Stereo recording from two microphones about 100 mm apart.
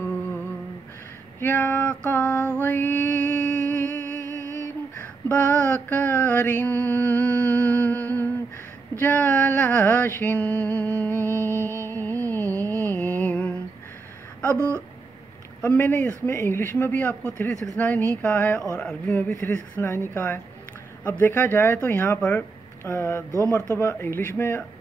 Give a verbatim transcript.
Ya Qawim Bakarin Jalashin। अब अब मैंने इसमें इंग्लिश में भी आपको थ्री सिक्स नाइन ही कहा है और अरबी में भी थ्री सिक्स नाइन ही कहा है। अब देखा जाए तो यहाँ पर दो मरतबा इंग्लिश में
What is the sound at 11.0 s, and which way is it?
Music, 15° left (ahead or behind).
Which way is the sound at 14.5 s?
30° right (ahead or behind).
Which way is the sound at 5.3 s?
15° left (ahead or behind).